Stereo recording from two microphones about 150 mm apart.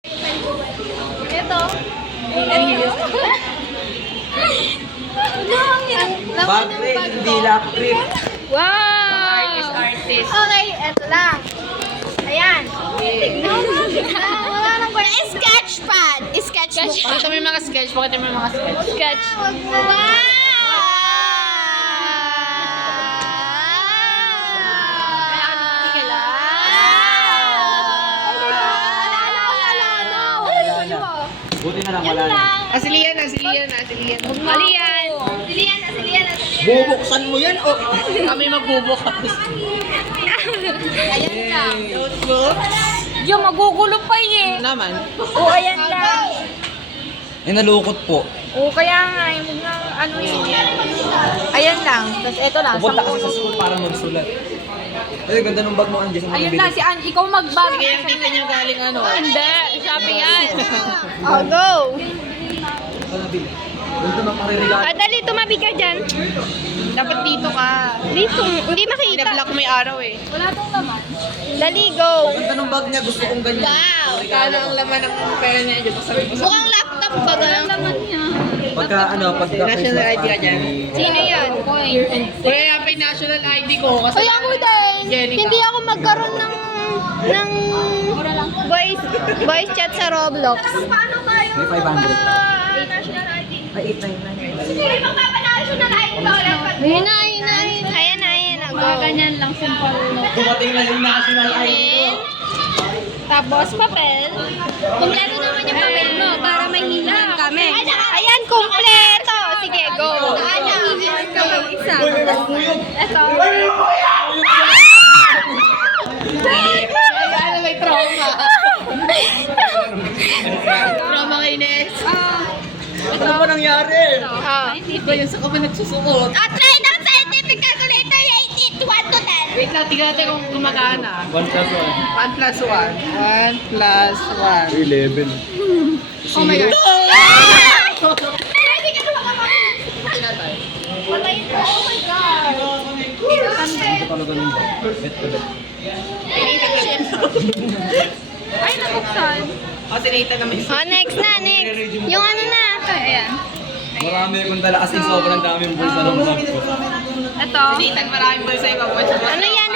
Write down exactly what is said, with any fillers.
Ito. Bag trip, hindi lap trip. Wow! Artist, artist. Okay, eto lang. Ayan. Tignan mo. Wala nang kwento. Sketch pad. Sketch book. Pakita mo yung mga sketch. Pakita mo yung mga sketch. Sketch. Wow! Buti na lang wala na. Asilian, asilian, asilian. Asilian. Asilian, asilian, asilian. Bubuksan mo yan o kami magbubukas. Ayan lang. Notebook. Yung magugulo pa eh. Naman. O, ayan lang. Eh, nalukot po. O, kaya nga, yung mga ano yun. Ayan lang. Tapos eto lang. Pupunta kasi sa school para magsulat. Eh, ganda ng bag mo, Angie. Ayun na, si Angie. Ikaw mag-bag. Sige, yung kita niyo galing ano. Hindi. Shopping yan. Oh, go. Ah, dali, tumabi ka dyan. Dapat dito ka. Dito, hindi makita. Pinablock mo yung araw eh. Wala tong laman. Dali, go. Ganda ng bag niya, gusto kong ganyan. Wow. Kano ang laman ng pera niya dyan. Mukhang laptop ba gano'n? Laman niya. Pagka ano, pagka national I D ka dyan. Sino yan? Wala yan pa yung national I D ko. Ay, ako din. Hindi ako magkaroon ng ng voice voice chat sa Roblox. Paano kayo? May five hundred. National I D. Ay, eight ninety-nine. Sige, magpapa-national I D ba? Ayun na, ayun na. Ayan na, ayan na. Go. Ganyan lang, simple. Dumating na yung national I D ko. Tapos, papel. Kompleto naman yung papel mo para may hihilan kami. Ayan, kompleto. Sige, go. Saan yung hihilan kami? Isa. Ito. Ano may trauma? Trauma kay Nes. Ano ba nangyari? Hindi ba yun sa ka ba nagsusuot? Ah, try ng scientific calculator eighteen to one to ten. Wait lang, tignan natin kung gumagana. one plus one. one plus one. one plus one. eleven. Oh my God. Hindi ka naman kapatid. Tinatay. Patayin mo. Oh my God. Ito talaga nung bet to bet. Ay, nabuksan. O, sinita naman. O, next na, next. Yung ano na. Ayan. Marami akong dala kasi sobrang daming bulsa ng bag ko. Ito. Sinitag maraming bulsa yung bag ko. Ano yan?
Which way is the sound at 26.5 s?
35° right (ahead or behind).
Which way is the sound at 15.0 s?
40° right (ahead or behind).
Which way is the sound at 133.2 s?
55° left (ahead or behind).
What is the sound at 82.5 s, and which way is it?
Speech, 60° left (ahead or behind).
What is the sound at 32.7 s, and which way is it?
A woman's voice, 50° right (ahead or behind).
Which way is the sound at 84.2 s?
35° left (ahead or behind).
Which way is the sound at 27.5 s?
35° right (ahead or behind).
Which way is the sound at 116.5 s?
5° left (ahead or behind).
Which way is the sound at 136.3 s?
90° left.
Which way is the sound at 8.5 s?
20° left (ahead or behind).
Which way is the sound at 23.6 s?
25° right (ahead or behind).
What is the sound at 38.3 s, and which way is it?
Speech, 30° right (ahead or behind).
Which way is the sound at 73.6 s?
65° left (ahead or behind).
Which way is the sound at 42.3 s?
50° right (ahead or behind).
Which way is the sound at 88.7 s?
10° left (ahead or behind).